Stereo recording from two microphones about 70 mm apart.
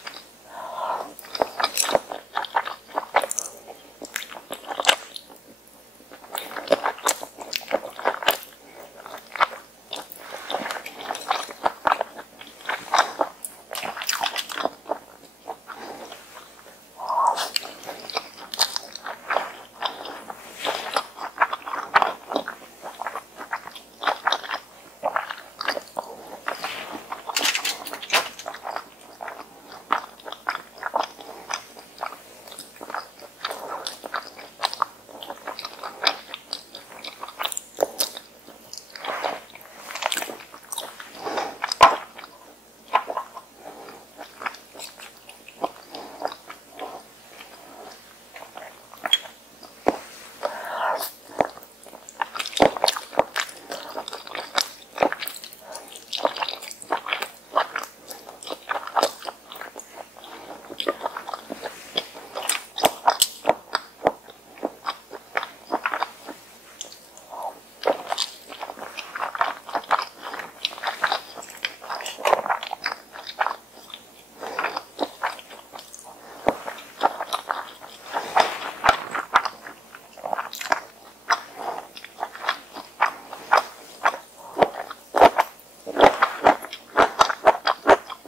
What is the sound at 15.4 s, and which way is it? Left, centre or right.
Pig, centre.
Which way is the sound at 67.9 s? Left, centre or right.
Centre.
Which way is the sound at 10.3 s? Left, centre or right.
Centre.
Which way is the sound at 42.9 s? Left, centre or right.
Centre.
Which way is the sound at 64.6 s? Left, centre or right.
Centre.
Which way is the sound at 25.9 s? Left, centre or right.
Centre.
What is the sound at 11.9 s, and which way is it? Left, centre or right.
Biting, centre.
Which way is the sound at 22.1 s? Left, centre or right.
Centre.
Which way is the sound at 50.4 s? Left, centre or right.
Centre.